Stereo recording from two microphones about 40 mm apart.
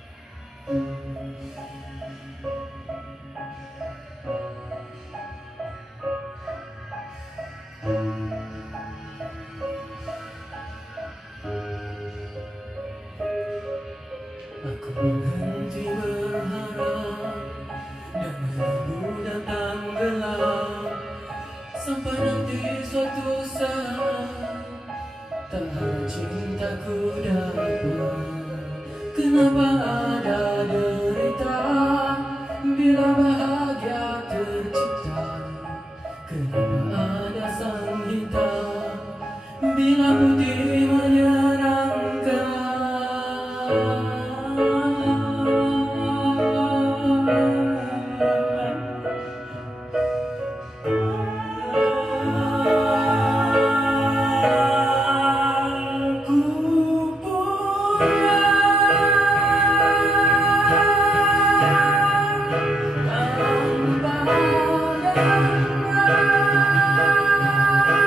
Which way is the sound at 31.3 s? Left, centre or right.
Centre.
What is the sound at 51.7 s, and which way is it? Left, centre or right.
Music, centre.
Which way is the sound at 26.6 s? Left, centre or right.
Centre.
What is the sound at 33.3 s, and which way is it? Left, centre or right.
Music, centre.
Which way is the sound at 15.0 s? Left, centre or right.
Centre.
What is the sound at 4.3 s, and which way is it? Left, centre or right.
Music, centre.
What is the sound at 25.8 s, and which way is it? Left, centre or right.
Music, centre.